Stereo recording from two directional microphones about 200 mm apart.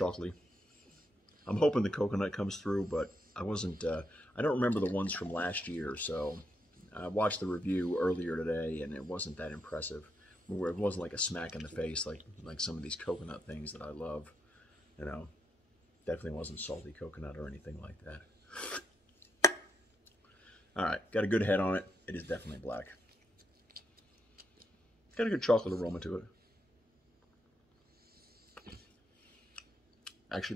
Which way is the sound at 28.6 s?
5° left (ahead or behind).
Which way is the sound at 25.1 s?
5° left (ahead or behind).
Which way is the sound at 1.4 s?
5° left (ahead or behind).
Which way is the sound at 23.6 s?
50° right (ahead or behind).